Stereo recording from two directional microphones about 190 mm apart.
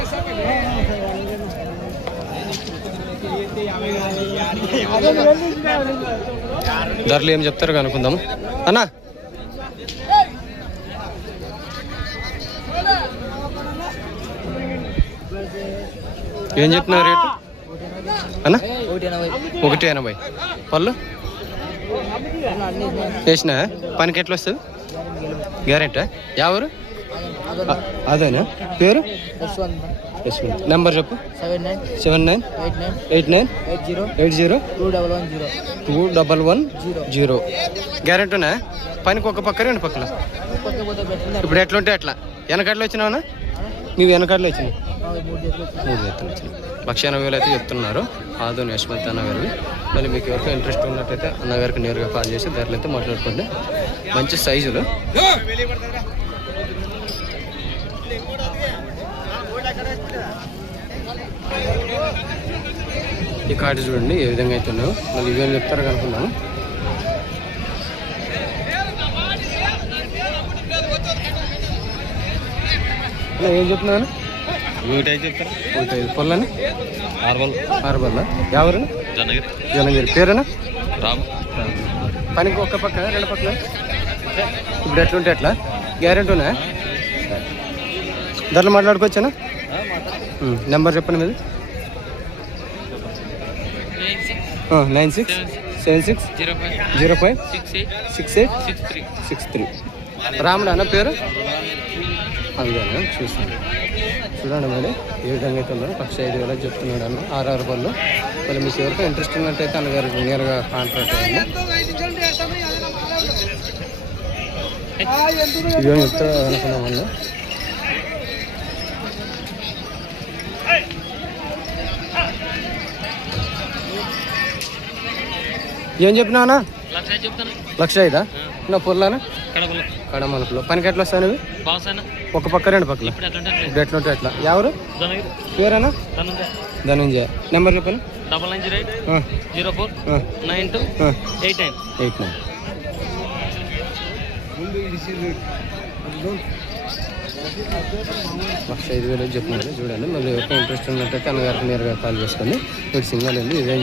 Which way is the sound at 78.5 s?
15° right (ahead or behind).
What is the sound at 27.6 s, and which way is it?
Speech, 40° right (ahead or behind).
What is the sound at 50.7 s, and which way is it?
Speech, 15° right (ahead or behind).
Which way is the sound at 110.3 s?
5° right (ahead or behind).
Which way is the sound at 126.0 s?
20° right (ahead or behind).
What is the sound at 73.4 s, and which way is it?
Speech, 15° right (ahead or behind).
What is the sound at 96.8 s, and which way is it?
Speech, 60° right (ahead or behind).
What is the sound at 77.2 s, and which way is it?
Speech, 65° right (ahead or behind).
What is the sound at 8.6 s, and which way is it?
Speech, 15° right (ahead or behind).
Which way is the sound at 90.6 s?
20° right (ahead or behind).